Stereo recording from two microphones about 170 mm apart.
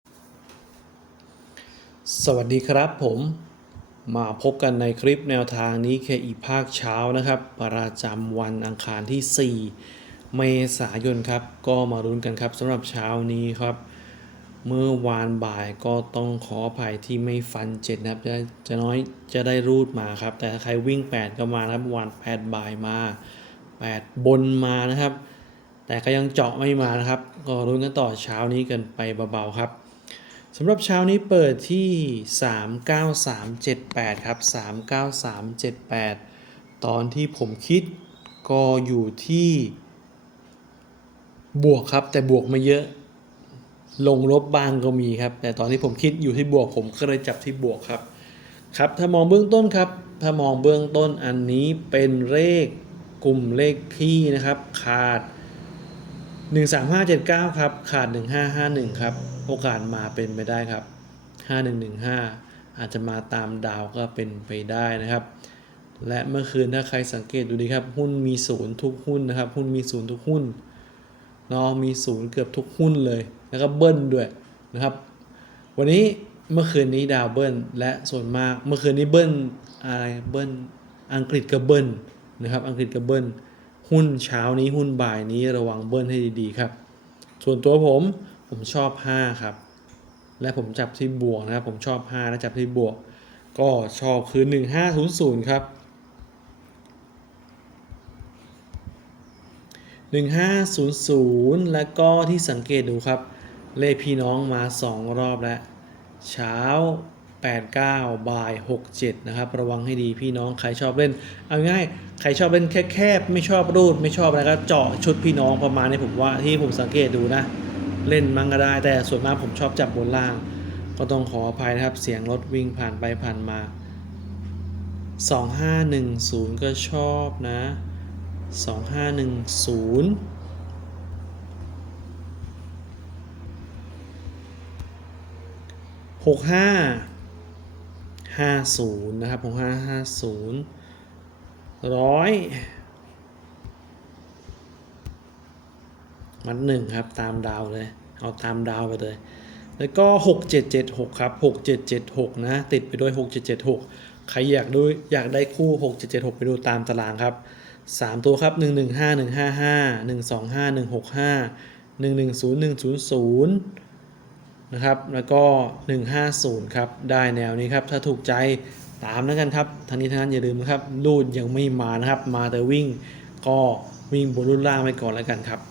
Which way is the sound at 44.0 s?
65° right (ahead or behind).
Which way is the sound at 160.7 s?
60° right (ahead or behind).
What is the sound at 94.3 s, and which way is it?
Speech, 45° right (ahead or behind).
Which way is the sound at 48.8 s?
35° right (ahead or behind).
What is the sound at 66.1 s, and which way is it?
A man's voice, 40° right (ahead or behind).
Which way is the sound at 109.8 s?
40° right (ahead or behind).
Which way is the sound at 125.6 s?
35° right (ahead or behind).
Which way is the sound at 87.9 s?
35° right (ahead or behind).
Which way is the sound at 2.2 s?
30° right (ahead or behind).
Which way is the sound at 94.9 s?
60° right (ahead or behind).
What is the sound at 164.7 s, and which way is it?
A man's voice, 45° right (ahead or behind).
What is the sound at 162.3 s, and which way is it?
A man's voice, 35° right (ahead or behind).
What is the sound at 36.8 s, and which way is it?
Speech, 35° right (ahead or behind).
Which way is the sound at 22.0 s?
45° right (ahead or behind).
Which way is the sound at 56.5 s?
40° right (ahead or behind).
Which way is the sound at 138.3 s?
40° right (ahead or behind).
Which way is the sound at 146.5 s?
45° right (ahead or behind).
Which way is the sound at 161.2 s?
40° right (ahead or behind).